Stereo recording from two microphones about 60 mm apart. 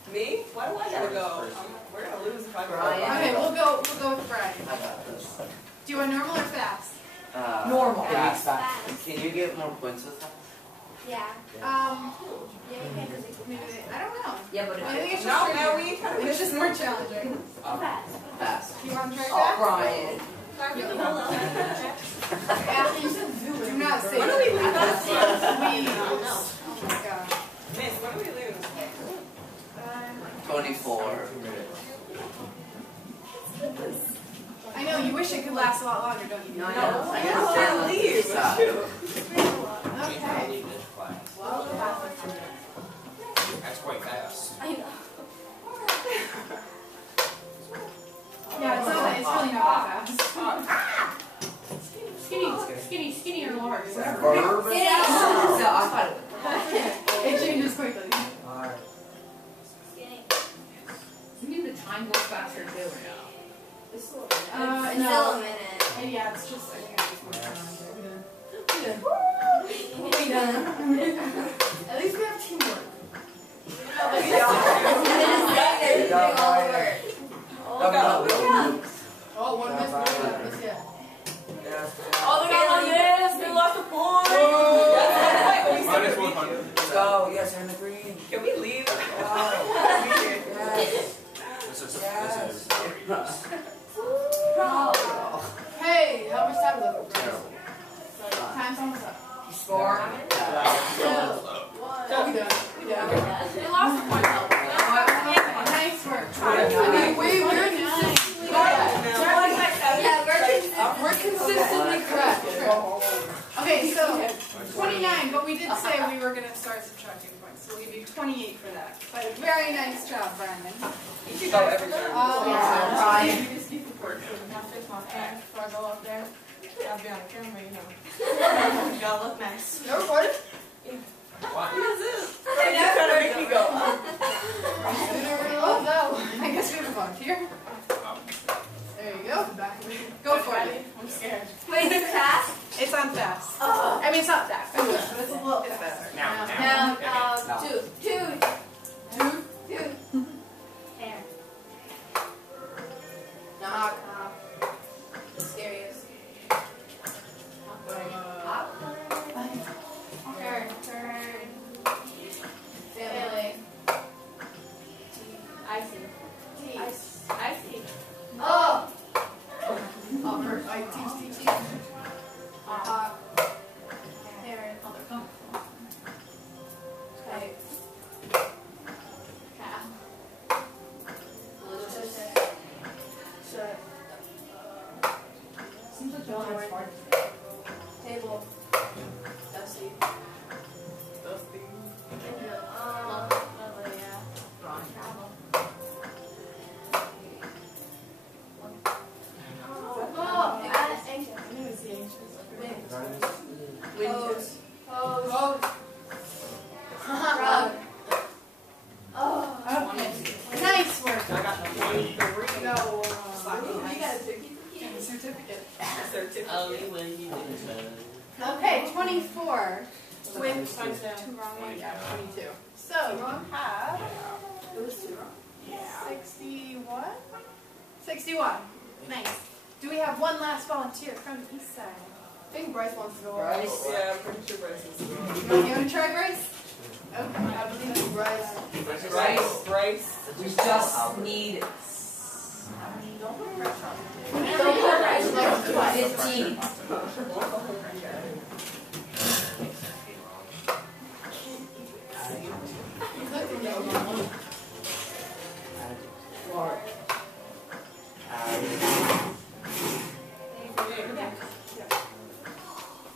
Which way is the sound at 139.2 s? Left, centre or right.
Centre.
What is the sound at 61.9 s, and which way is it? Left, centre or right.
Chopping, centre.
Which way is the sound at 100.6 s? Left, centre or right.
Left.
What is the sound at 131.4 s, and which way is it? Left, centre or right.
Speech, centre.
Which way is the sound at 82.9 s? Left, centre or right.
Centre.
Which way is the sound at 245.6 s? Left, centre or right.
Centre.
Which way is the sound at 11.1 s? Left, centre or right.
Centre.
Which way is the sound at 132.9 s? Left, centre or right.
Centre.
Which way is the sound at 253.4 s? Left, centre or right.
Centre.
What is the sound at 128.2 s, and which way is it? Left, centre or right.
A woman's voice, centre.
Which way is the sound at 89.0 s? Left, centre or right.
Centre.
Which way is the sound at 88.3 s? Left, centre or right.
Centre.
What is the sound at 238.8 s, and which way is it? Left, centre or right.
Speech, centre.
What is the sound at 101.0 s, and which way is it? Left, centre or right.
Music, centre.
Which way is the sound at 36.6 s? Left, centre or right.
Centre.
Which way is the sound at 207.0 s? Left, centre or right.
Centre.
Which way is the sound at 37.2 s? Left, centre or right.
Centre.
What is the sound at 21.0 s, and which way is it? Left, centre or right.
Speech, centre.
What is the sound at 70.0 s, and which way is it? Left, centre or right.
Speech, centre.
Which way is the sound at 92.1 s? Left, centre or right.
Centre.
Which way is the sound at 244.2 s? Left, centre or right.
Centre.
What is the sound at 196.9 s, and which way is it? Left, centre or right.
Ping, centre.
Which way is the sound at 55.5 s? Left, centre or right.
Centre.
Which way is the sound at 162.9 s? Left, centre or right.
Centre.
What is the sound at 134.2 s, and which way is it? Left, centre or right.
Music, centre.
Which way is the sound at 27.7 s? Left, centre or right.
Centre.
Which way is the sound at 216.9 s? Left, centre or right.
Centre.